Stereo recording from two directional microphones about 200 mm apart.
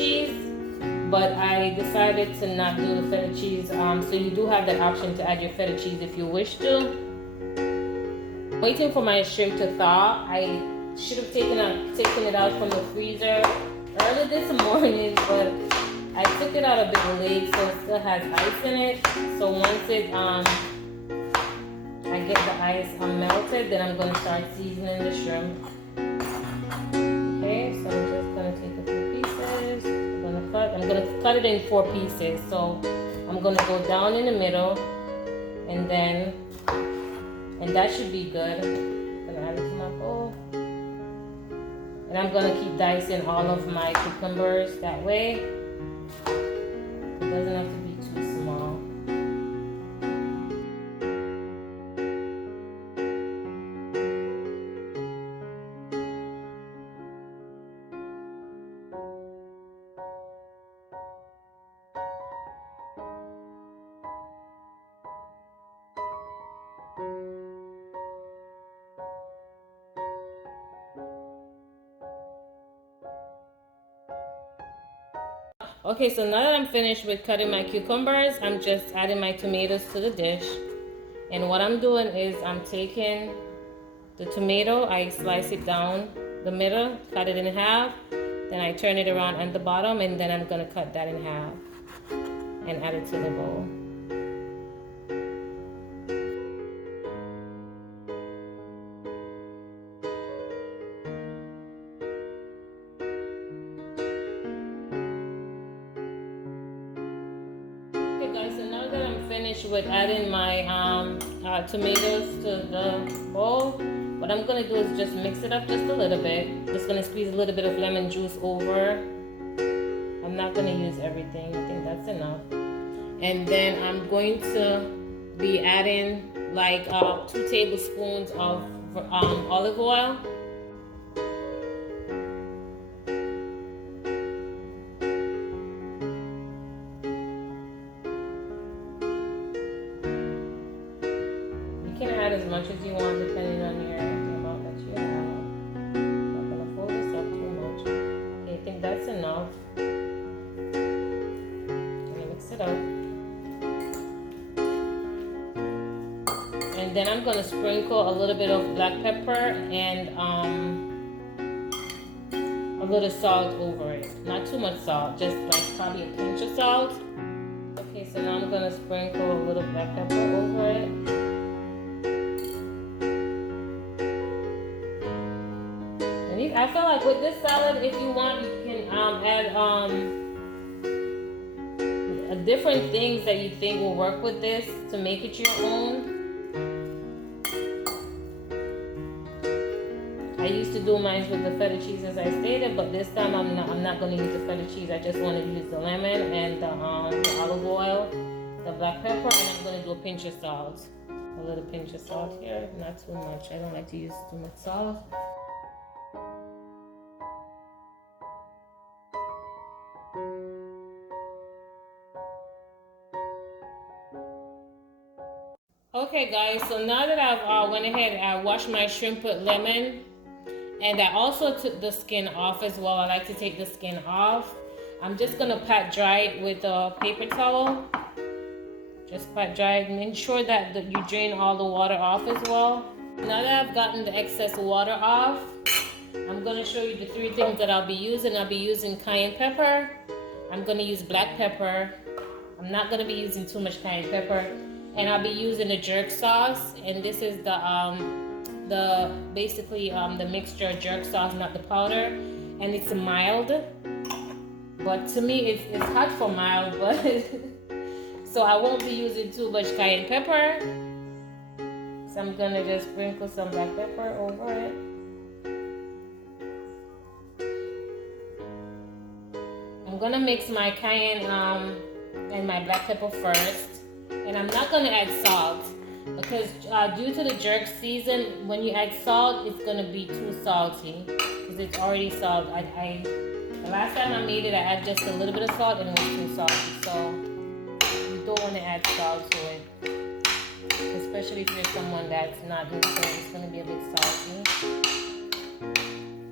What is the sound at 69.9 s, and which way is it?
Music, centre (ahead or behind).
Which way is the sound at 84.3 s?
30° right (ahead or behind).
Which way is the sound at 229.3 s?
25° right (ahead or behind).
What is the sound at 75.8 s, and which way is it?
A woman's voice, 35° right (ahead or behind).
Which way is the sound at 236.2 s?
30° right (ahead or behind).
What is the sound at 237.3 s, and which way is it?
A woman's voice, 25° right (ahead or behind).